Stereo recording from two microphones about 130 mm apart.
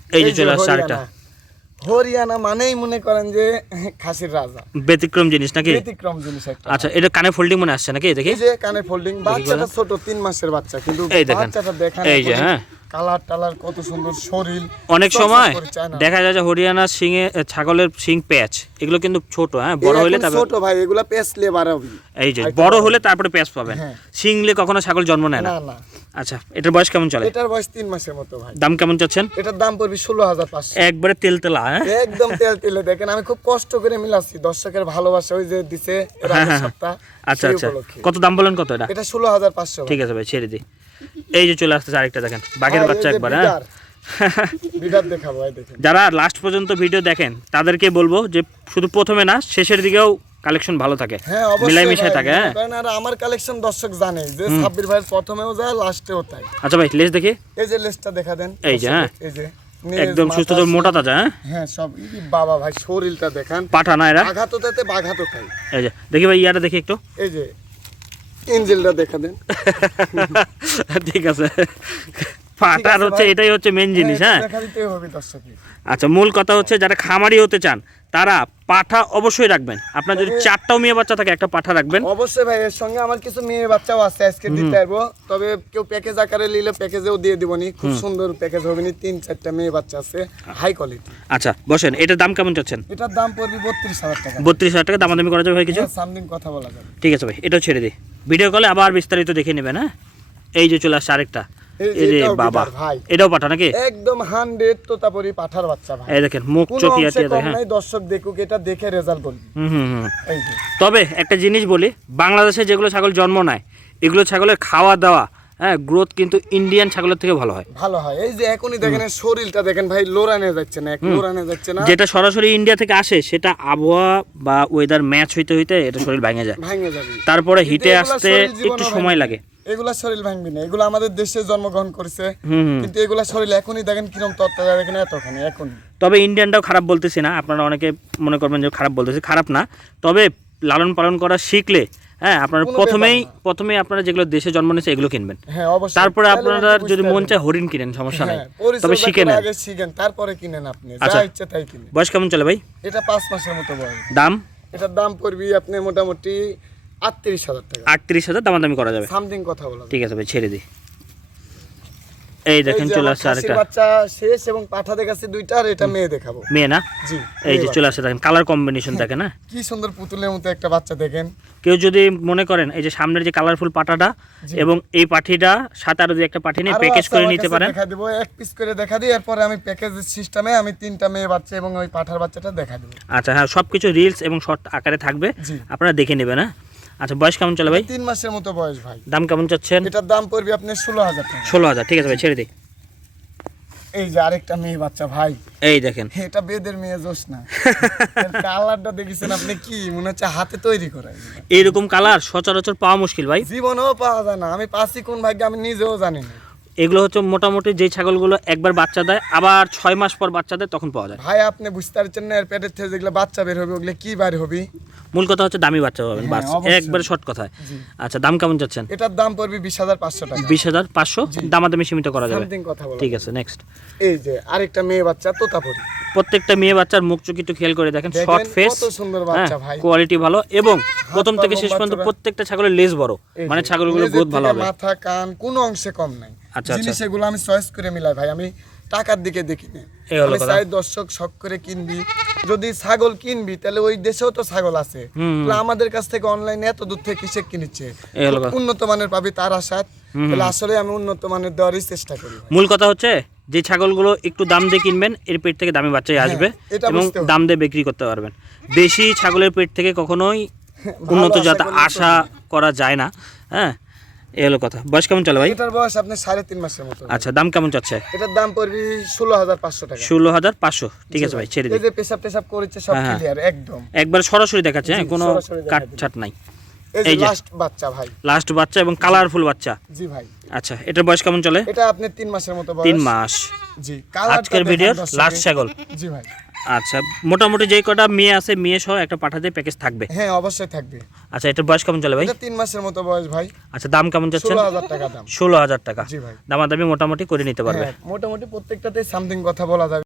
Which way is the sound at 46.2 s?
5° right (ahead or behind).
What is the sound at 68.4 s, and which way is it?
Speech, centre (ahead or behind).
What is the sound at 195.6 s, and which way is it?
Speech, 5° left (ahead or behind).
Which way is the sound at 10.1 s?
15° left (ahead or behind).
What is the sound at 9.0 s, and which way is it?
Speech, 5° left (ahead or behind).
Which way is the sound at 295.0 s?
Centre (ahead or behind).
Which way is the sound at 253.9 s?
5° right (ahead or behind).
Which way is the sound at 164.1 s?
25° right (ahead or behind).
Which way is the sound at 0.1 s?
5° right (ahead or behind).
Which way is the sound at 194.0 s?
5° left (ahead or behind).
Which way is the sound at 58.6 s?
10° right (ahead or behind).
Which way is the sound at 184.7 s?
Centre (ahead or behind).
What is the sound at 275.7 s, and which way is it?
Speech, 5° left (ahead or behind).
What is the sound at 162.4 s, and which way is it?
Speech, 5° right (ahead or behind).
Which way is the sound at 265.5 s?
10° left (ahead or behind).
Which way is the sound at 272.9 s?
Centre (ahead or behind).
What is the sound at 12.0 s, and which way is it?
Speech, 5° right (ahead or behind).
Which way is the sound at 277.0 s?
Centre (ahead or behind).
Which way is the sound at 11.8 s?
25° right (ahead or behind).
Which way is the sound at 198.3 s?
10° right (ahead or behind).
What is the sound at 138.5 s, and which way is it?
Speech, 5° right (ahead or behind).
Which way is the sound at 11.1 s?
5° right (ahead or behind).